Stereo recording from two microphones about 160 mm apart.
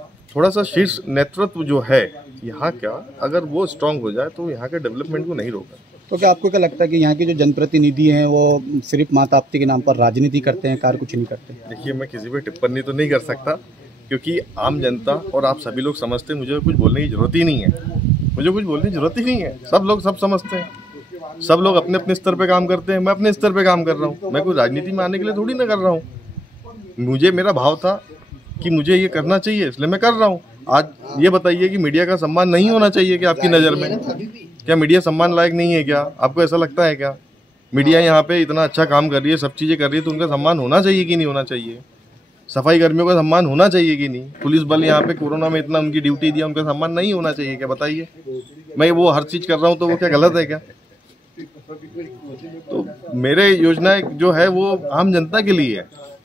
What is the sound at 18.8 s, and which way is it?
Speech, 10° right (ahead or behind).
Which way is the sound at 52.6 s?
10° right (ahead or behind).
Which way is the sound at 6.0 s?
70° right (ahead or behind).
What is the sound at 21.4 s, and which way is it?
A man's voice, 10° right (ahead or behind).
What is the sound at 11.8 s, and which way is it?
A man's voice, 5° right (ahead or behind).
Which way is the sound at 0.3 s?
10° right (ahead or behind).